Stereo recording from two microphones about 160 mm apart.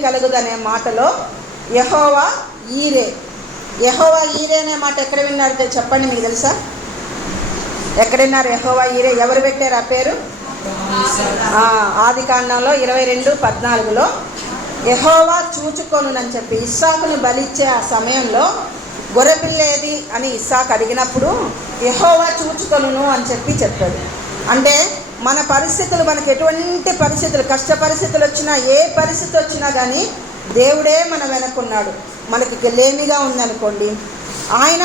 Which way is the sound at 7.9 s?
20° right (ahead or behind).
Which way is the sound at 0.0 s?
15° right (ahead or behind).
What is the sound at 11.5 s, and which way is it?
A man's voice, 15° right (ahead or behind).